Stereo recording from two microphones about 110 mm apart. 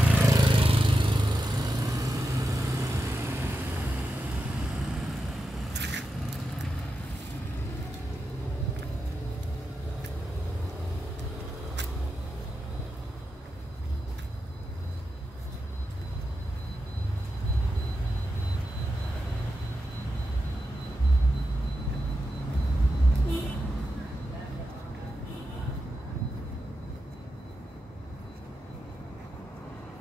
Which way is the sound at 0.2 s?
30° right (ahead or behind).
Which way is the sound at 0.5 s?
50° right (ahead or behind).